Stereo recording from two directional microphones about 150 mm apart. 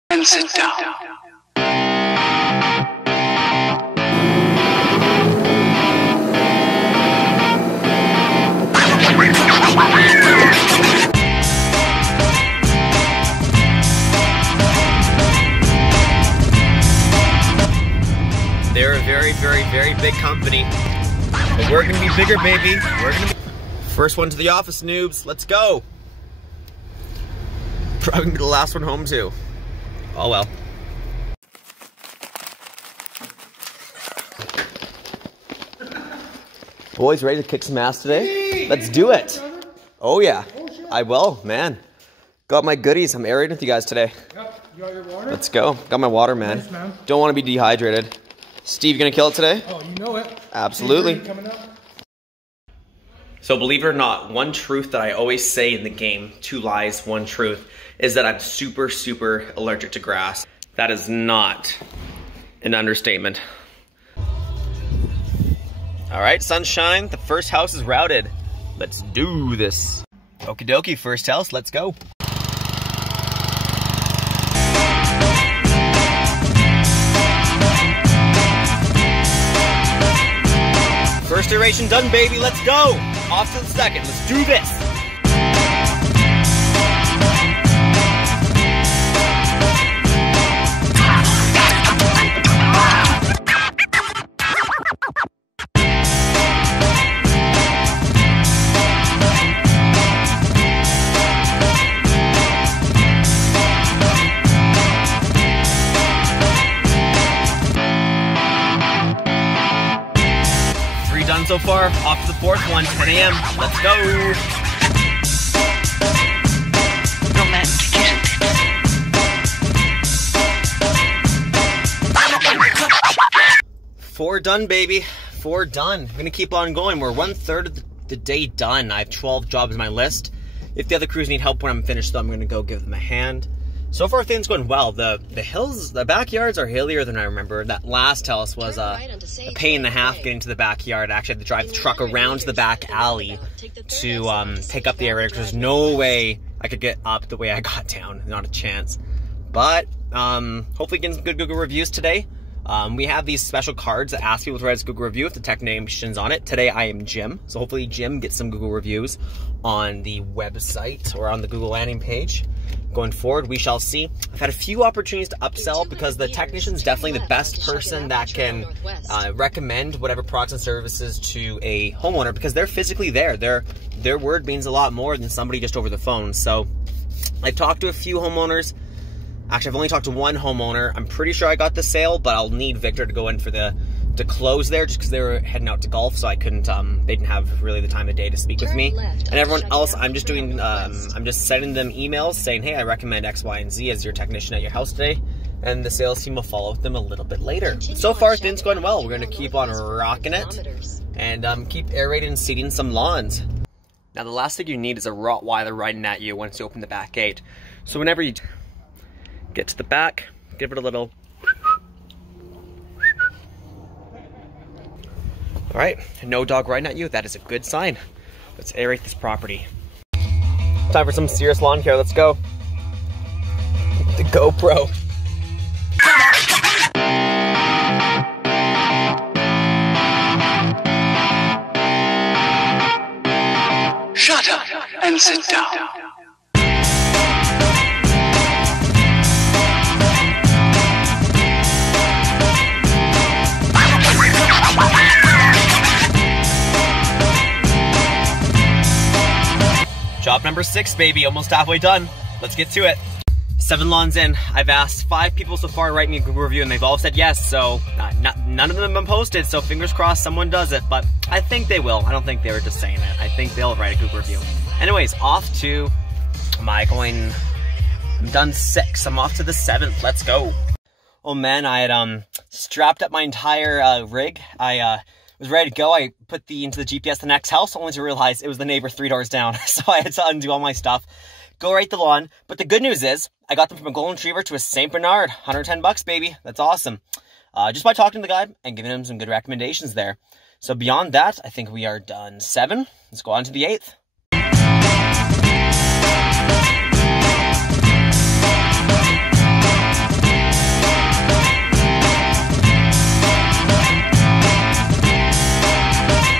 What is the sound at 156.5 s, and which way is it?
Speech, 5° right (ahead or behind).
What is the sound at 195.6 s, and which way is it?
Speech, 20° right (ahead or behind).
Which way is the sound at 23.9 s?
40° right (ahead or behind).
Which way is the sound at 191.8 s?
10° right (ahead or behind).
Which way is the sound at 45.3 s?
5° left (ahead or behind).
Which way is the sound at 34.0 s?
5° left (ahead or behind).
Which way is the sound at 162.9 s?
10° right (ahead or behind).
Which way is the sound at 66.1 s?
5° left (ahead or behind).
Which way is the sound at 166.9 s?
Centre (ahead or behind).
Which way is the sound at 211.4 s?
Centre (ahead or behind).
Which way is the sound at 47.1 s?
Centre (ahead or behind).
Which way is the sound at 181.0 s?
15° right (ahead or behind).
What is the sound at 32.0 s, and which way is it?
Crumpling, 5° left (ahead or behind).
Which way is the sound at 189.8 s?
15° right (ahead or behind).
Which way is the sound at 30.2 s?
5° right (ahead or behind).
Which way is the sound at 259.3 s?
10° right (ahead or behind).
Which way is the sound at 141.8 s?
10° right (ahead or behind).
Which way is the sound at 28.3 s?
15° right (ahead or behind).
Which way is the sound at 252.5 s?
5° right (ahead or behind).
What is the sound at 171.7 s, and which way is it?
Speech, 10° right (ahead or behind).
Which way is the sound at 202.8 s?
5° right (ahead or behind).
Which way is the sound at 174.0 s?
20° right (ahead or behind).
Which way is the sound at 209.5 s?
15° left (ahead or behind).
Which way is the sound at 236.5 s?
Centre (ahead or behind).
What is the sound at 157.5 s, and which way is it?
Speech, 15° right (ahead or behind).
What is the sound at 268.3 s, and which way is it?
Speech, 15° right (ahead or behind).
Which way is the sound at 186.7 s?
5° right (ahead or behind).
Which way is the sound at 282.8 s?
5° right (ahead or behind).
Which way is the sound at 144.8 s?
15° right (ahead or behind).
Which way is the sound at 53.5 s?
Centre (ahead or behind).